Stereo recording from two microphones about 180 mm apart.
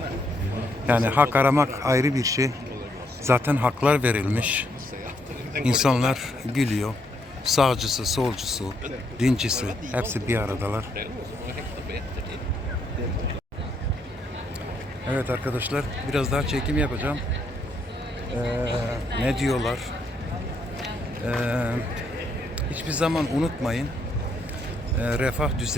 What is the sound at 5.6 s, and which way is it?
Speech, 5° right (ahead or behind).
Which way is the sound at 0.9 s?
10° right (ahead or behind).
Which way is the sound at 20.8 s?
Centre (ahead or behind).